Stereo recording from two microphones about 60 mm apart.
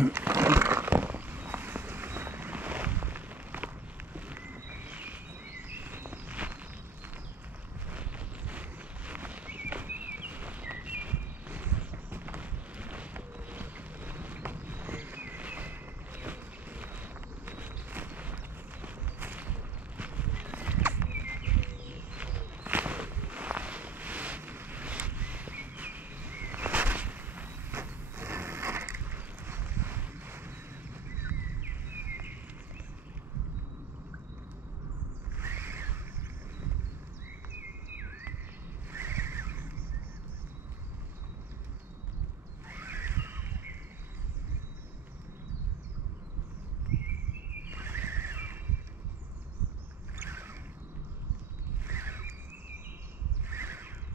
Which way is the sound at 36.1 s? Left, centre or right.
Right.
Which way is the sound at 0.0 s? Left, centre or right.
Right.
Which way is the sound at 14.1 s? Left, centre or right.
Right.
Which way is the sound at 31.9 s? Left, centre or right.
Right.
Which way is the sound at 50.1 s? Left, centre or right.
Right.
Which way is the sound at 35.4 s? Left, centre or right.
Right.